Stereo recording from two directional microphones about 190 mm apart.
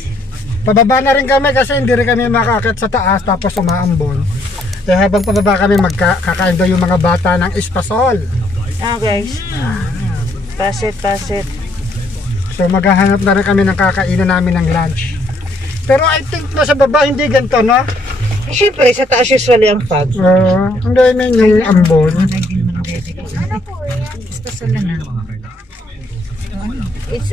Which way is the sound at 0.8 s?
15° left (ahead or behind).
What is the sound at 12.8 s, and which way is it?
Speech, 5° left (ahead or behind).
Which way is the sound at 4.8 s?
Centre (ahead or behind).